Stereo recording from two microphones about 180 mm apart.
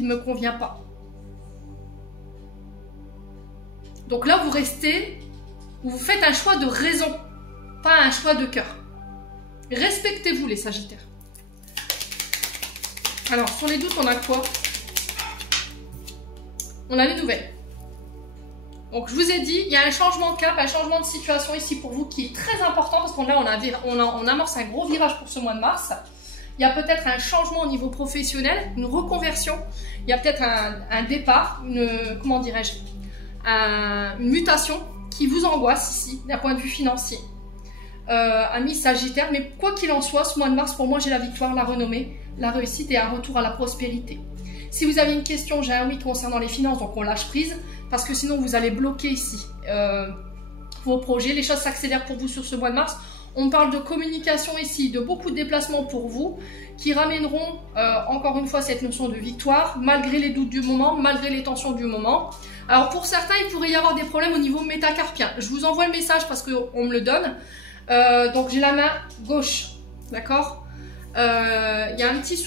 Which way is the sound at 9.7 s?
60° left (ahead or behind).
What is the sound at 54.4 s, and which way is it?
A woman's voice, 55° left (ahead or behind).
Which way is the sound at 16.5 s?
60° left (ahead or behind).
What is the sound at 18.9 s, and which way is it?
A woman's voice, 60° left (ahead or behind).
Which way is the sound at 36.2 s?
55° left (ahead or behind).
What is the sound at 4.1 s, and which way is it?
A woman's voice, 60° left (ahead or behind).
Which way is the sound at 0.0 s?
60° left (ahead or behind).